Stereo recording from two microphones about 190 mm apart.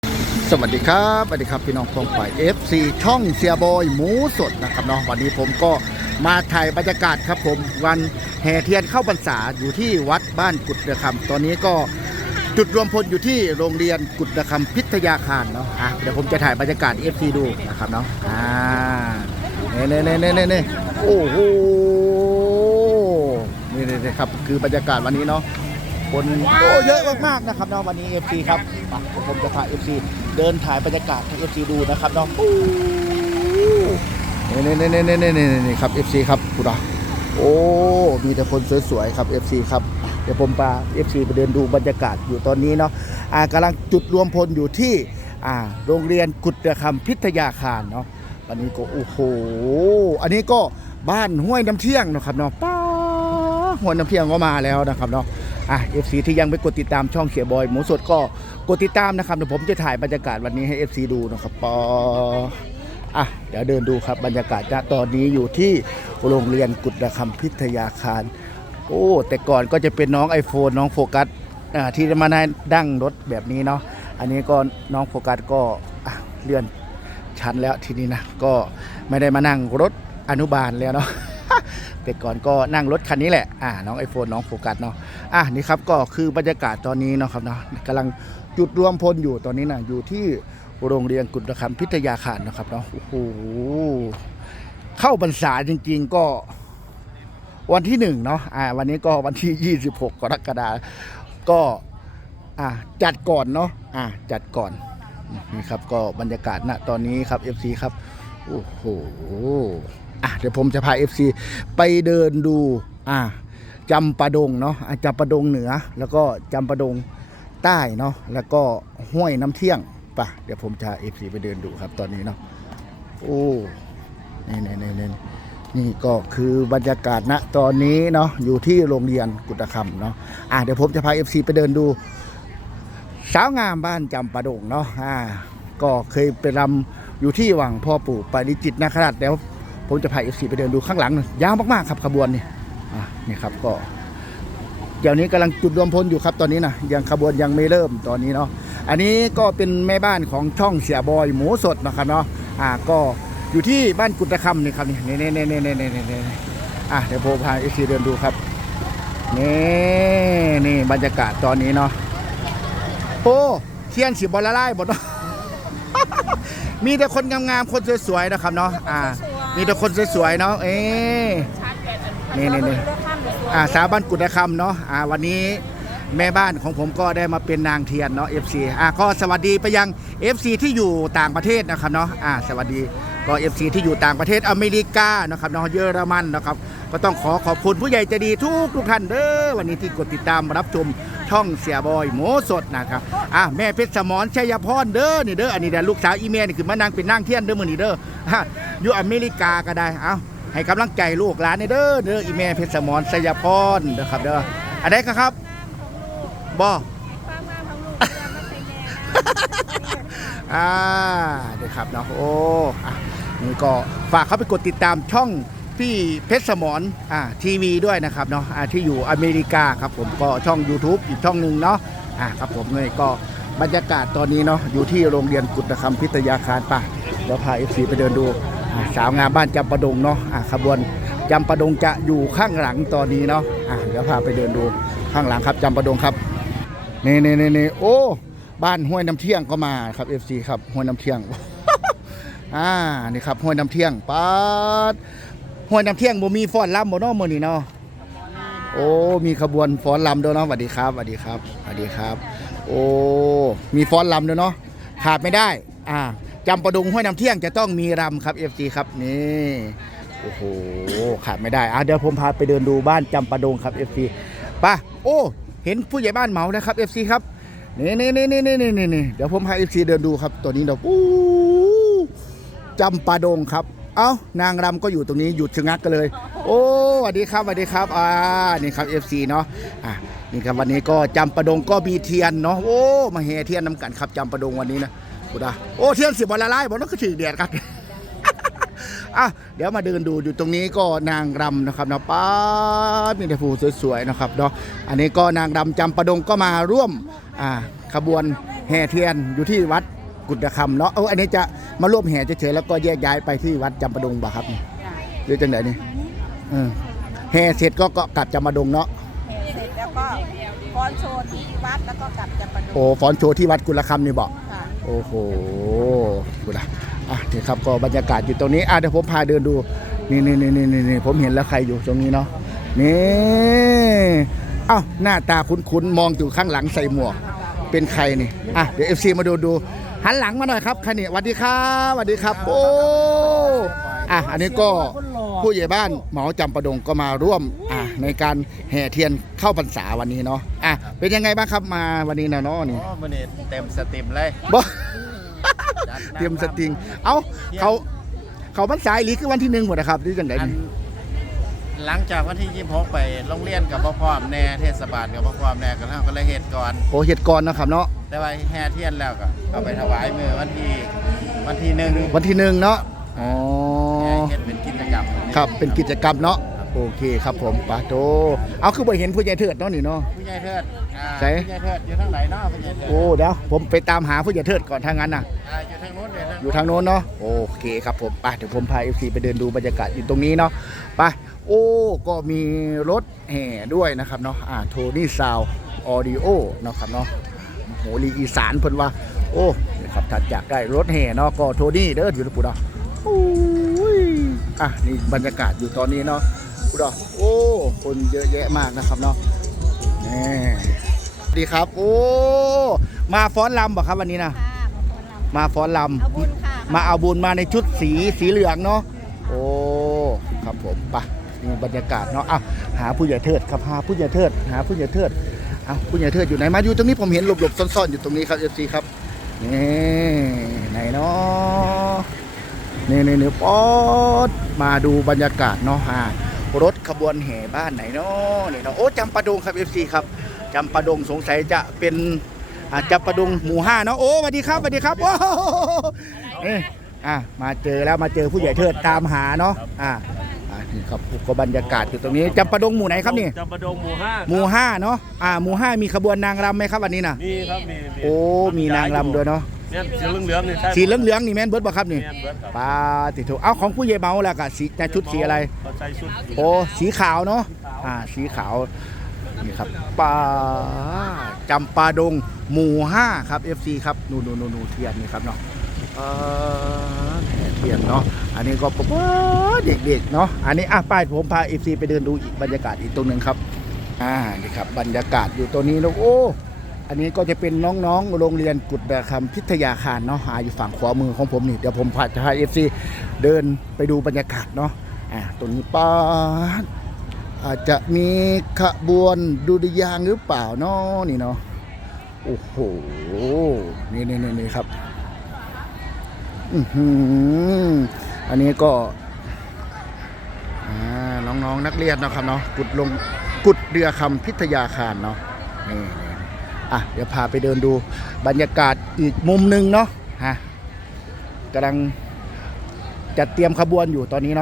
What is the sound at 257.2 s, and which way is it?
Speech, centre (ahead or behind).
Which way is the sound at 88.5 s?
15° left (ahead or behind).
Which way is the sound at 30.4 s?
30° right (ahead or behind).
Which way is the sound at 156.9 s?
5° left (ahead or behind).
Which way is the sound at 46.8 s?
10° left (ahead or behind).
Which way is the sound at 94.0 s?
5° left (ahead or behind).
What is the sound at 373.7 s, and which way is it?
Speech, centre (ahead or behind).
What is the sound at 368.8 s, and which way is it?
A man's voice, 10° left (ahead or behind).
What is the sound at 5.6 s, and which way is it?
Speech, 5° right (ahead or behind).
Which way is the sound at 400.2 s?
10° left (ahead or behind).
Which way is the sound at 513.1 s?
5° left (ahead or behind).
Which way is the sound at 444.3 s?
Centre (ahead or behind).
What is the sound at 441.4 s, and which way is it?
Speech, centre (ahead or behind).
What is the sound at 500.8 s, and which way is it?
Speech, centre (ahead or behind).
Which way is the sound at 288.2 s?
Centre (ahead or behind).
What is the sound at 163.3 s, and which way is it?
Speech, 5° left (ahead or behind).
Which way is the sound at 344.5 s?
5° right (ahead or behind).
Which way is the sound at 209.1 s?
Centre (ahead or behind).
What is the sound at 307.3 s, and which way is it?
Speech, 15° left (ahead or behind).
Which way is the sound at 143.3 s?
10° left (ahead or behind).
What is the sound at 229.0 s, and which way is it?
Speech, 10° left (ahead or behind).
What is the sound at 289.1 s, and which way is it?
A man's voice, centre (ahead or behind).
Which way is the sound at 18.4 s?
10° right (ahead or behind).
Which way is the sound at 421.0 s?
20° left (ahead or behind).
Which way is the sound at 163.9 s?
Centre (ahead or behind).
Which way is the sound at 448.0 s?
Centre (ahead or behind).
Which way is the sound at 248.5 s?
10° right (ahead or behind).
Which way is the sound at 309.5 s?
15° right (ahead or behind).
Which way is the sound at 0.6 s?
Centre (ahead or behind).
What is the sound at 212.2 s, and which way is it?
Speech, 5° left (ahead or behind).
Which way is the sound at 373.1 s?
15° right (ahead or behind).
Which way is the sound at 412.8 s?
5° right (ahead or behind).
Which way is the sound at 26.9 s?
15° right (ahead or behind).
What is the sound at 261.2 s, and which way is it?
A man's voice, 5° left (ahead or behind).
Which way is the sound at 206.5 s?
Centre (ahead or behind).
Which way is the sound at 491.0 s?
20° left (ahead or behind).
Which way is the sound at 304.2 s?
20° left (ahead or behind).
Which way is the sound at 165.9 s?
5° left (ahead or behind).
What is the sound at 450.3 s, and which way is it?
Speech, 5° right (ahead or behind).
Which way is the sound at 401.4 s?
Centre (ahead or behind).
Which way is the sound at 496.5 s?
15° left (ahead or behind).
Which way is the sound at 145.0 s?
10° left (ahead or behind).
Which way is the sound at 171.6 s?
15° right (ahead or behind).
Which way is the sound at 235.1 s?
10° left (ahead or behind).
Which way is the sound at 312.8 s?
20° left (ahead or behind).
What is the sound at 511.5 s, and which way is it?
Speech, 5° left (ahead or behind).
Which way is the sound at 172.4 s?
Centre (ahead or behind).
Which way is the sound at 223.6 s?
20° left (ahead or behind).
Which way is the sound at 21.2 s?
30° right (ahead or behind).